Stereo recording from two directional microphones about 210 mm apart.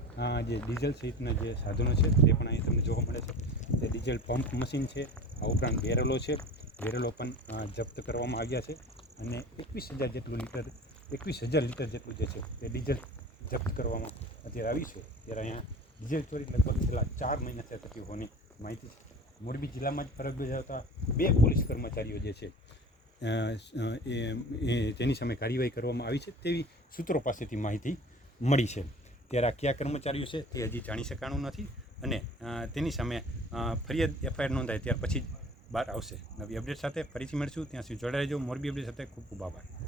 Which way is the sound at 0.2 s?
55° left (ahead or behind).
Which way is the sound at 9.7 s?
45° left (ahead or behind).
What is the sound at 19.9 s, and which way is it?
Speech, 40° left (ahead or behind).